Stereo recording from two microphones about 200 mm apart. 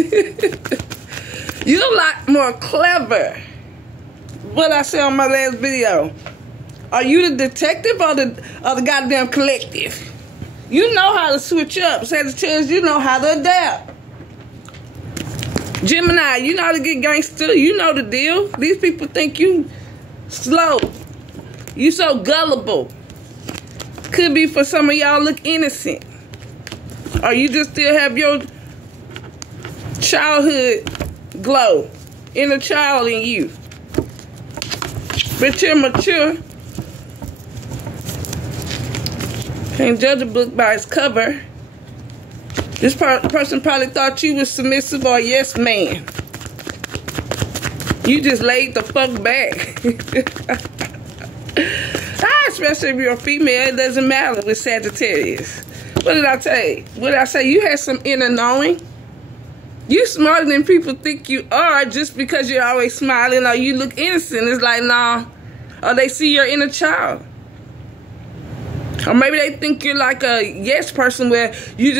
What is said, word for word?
You're a lot more clever. What I said on my last video. Are you the detective or the, or the goddamn collective? You know how to switch up. Sagittarius, you know how to adapt. Gemini, you know how to get gangster. You know the deal. These people think you slow. You so gullible. Could be for some of y'all look innocent. Or you just still have your childhood glow. Inner child in you. But you're mature. Can't judge a book by its cover. This per person probably thought you was submissive or yes man. You just laid the fuck back. ah, especially if you're a female, it doesn't matter with Sagittarius. What did I tell you? What did I say? You had some inner knowing. You smarter than people think you are just because you're always smiling or you look innocent. It's like, nah. Or they see your inner child. Or maybe they think you're like a yes person where you just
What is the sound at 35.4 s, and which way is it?
Speech, 55° right (ahead or behind).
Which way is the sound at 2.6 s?
50° right (ahead or behind).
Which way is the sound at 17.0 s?
10° left (ahead or behind).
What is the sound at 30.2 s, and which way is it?
A woman's voice, 10° left (ahead or behind).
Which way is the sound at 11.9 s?
50° right (ahead or behind).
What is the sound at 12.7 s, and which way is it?
A woman's voice, centre (ahead or behind).